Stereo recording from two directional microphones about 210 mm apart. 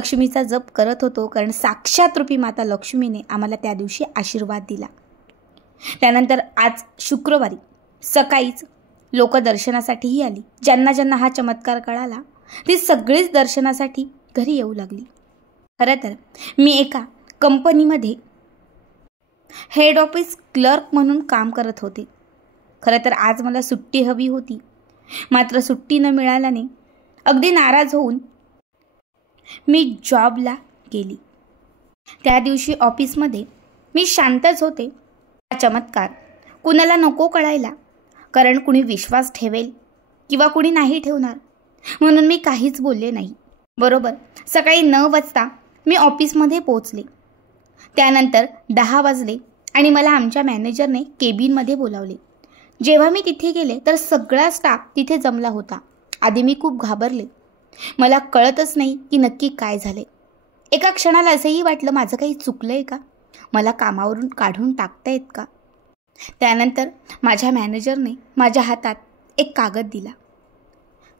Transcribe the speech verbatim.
लक्ष्मीचा जप करत होतो, कारण साक्षात रूपी माता लक्ष्मीने आम्हाला त्या दिवशी आशीर्वाद दिला. त्यानंतर आज शुक्रवारी सकाळीच लोक दर्शनासाठीही आली. ज्यांना ज्यांना हा चमत्कार कळाला ती सगळीच दर्शनासाठी घरी येऊ लागली. खरं तर मी एका कंपनीमध्ये हेड ऑफिस क्लर्क म्हणून काम करत होते. खरं तर आज मला सुट्टी हवी होती, मात्र सुट्टी न मिळाल्याने अगदी नाराज होऊन मी जॉबला गेली. त्या दिवशी ऑफिसमध्ये मी शांतच होते. हा चमत्कार कुणाला नको कळायला, कारण कुणी विश्वास ठेवेल किंवा कुणी नाही ठेवणार, म्हणून मी काहीच बोलले नाही. बरोबर सकाळी नऊ वाजता मी ऑफिसमध्ये पोहोचले. त्यानंतर दहा वाजले आणि मला आमच्या मॅनेजरने केबिनमध्ये बोलावले. जेव्हा मी तिथे गेले तर सगळा स्टाफ तिथे जमला होता. आधी मी खूप घाबरले. मला कळतच नाही की नक्की काय झाले. एका क्षणाला असंही वाटलं माझं काही चुकलं आहे का, मला कामावरून काढून टाकता येत का. त्यानंतर माझ्या मॅनेजरने माझ्या हातात एक कागद दिला.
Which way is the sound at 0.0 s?
30° right (ahead or behind).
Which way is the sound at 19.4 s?
30° right (ahead or behind).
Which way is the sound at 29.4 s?
35° right (ahead or behind).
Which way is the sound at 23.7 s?
30° right (ahead or behind).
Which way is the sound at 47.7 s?
40° right (ahead or behind).